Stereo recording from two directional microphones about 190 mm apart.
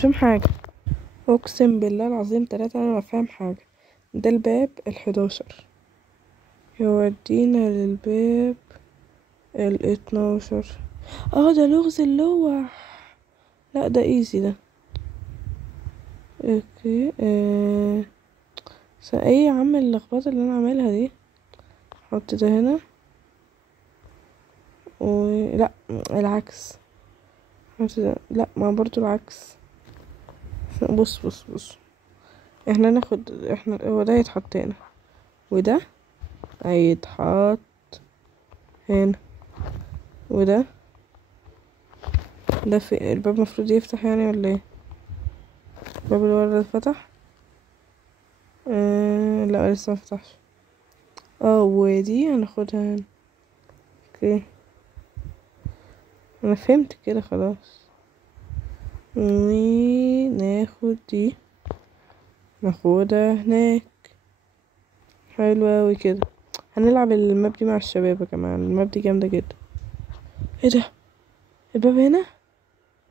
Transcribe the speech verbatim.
مش حاجة، اقسم بالله العظيم تلاتة انا ما فاهم حاجة. ده الباب الحداشر يودينا للباب الاتناشر. اه ده لغز اللوح، لا ده ايزي ده. اوكي اه ايه يا عم اللخبطه اللي انا عاملها دي. حط ده هنا و... لا العكس. حط ده، لا ما برضو العكس. بص بص بص احنا ناخد احنا هو ده يتحط هنا وده هيتحط هنا وده ده في الباب مفروض يفتح يعني ولا ايه؟ الباب اللي ورا ده فتح؟ آه لا لسه مفتحش. اه ودي هناخدها هنا. اوكي انا فهمت كده خلاص. وناخد دي ناخدها هناك. حلو اوي كده. هنلعب الماب دي مع الشباب يا جماعه، الماب دي جامده جدا. ايه ده؟ الباب هنا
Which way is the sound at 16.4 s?
10° right (ahead or behind).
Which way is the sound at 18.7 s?
25° right (ahead or behind).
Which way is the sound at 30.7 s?
15° right (ahead or behind).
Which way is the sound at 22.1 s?
25° right (ahead or behind).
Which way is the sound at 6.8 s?
10° right (ahead or behind).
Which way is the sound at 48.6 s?
5° right (ahead or behind).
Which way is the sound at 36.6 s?
15° right (ahead or behind).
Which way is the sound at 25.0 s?
15° right (ahead or behind).